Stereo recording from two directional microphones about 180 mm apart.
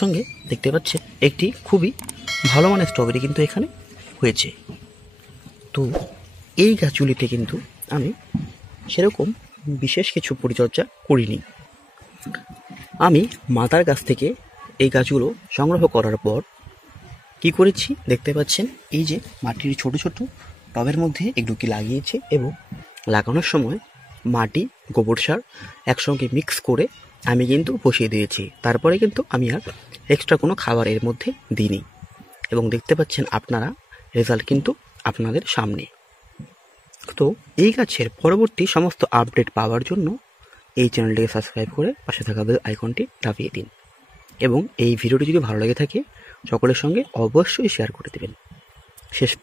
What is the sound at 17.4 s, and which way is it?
A man's voice, 5° right (ahead or behind).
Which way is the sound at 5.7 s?
5° right (ahead or behind).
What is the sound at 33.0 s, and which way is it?
Speech, 5° right (ahead or behind).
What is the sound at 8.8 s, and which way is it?
Speech, 30° right (ahead or behind).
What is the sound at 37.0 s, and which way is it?
Speech, 15° right (ahead or behind).